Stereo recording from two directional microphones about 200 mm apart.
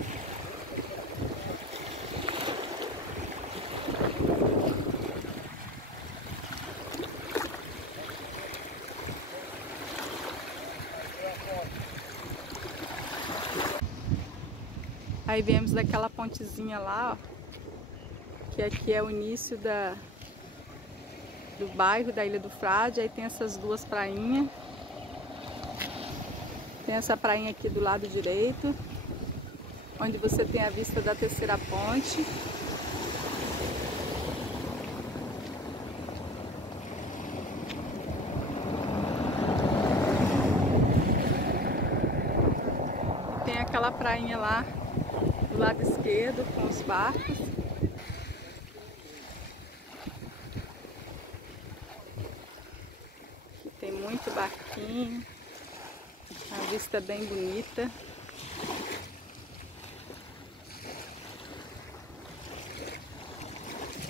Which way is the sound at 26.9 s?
25° right (ahead or behind).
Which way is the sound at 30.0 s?
15° right (ahead or behind).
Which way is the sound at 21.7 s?
10° right (ahead or behind).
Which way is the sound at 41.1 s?
50° right (ahead or behind).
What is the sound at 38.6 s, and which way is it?
Waves, 25° left (ahead or behind).